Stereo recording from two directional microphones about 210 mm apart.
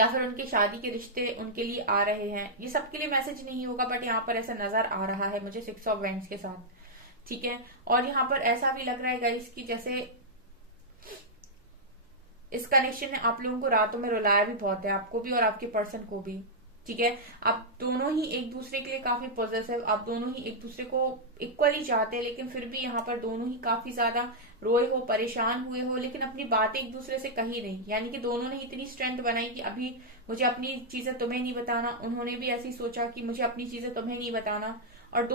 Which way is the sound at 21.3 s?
45° right (ahead or behind).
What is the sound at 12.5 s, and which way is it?
A woman's voice, 45° right (ahead or behind).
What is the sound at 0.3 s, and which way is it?
A woman's voice, 40° right (ahead or behind).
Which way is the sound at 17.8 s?
45° right (ahead or behind).